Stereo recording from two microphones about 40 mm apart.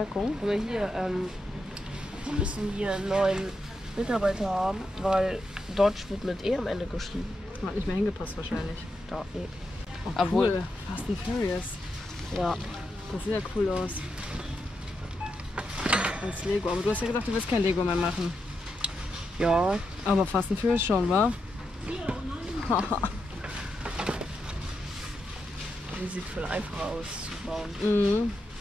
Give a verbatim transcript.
Guck mal hier, ähm, wir müssen hier einen neuen Mitarbeiter haben, weil Dodge wird mit E am Ende geschrieben. Hat nicht mehr hingepasst wahrscheinlich. Da, E. Oh, obwohl, cool. Fast and Furious. Ja. Das sieht ja cool aus. Als Lego. Aber du hast ja gesagt, du willst kein Lego mehr machen. Ja. Aber Fast and Furious schon, wa? Die sieht voll einfacher aus zu bauen. Mhm.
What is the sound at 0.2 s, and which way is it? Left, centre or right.
Speech, centre.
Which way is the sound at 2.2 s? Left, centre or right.
Right.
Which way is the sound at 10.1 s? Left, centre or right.
Centre.